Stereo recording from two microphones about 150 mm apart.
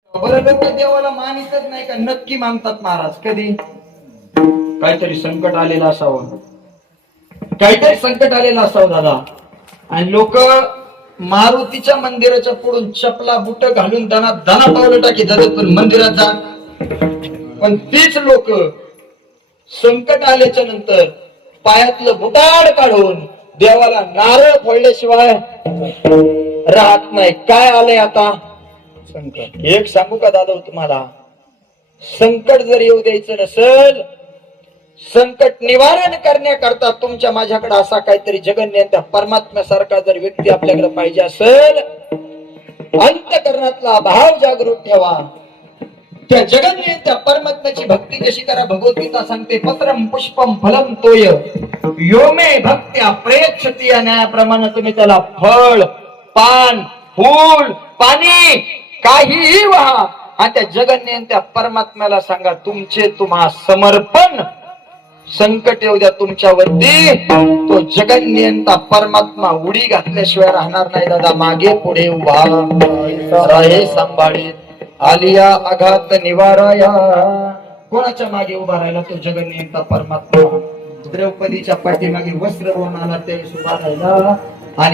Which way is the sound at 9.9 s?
15° right (ahead or behind).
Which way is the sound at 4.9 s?
45° right (ahead or behind).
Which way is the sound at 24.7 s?
30° left (ahead or behind).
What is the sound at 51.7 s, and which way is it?
Music, 20° right (ahead or behind).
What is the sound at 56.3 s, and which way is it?
A man's voice, 35° right (ahead or behind).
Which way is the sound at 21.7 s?
40° left (ahead or behind).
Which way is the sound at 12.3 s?
35° left (ahead or behind).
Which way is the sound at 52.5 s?
20° right (ahead or behind).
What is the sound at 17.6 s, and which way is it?
A man's voice, 35° left (ahead or behind).